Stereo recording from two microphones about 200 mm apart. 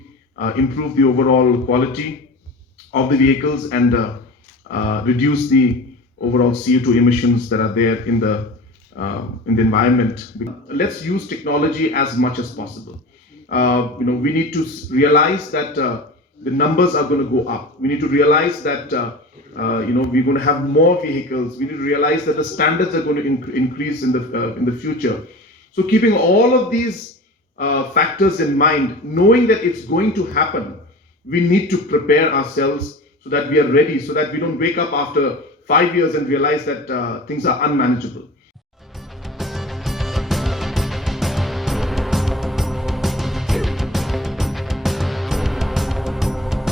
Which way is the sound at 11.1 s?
50° left (ahead or behind).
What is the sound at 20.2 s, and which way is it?
A man's voice, 50° left (ahead or behind).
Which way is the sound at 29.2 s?
45° left (ahead or behind).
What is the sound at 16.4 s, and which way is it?
A man's voice, 45° left (ahead or behind).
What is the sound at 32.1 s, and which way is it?
A man's voice, 45° left (ahead or behind).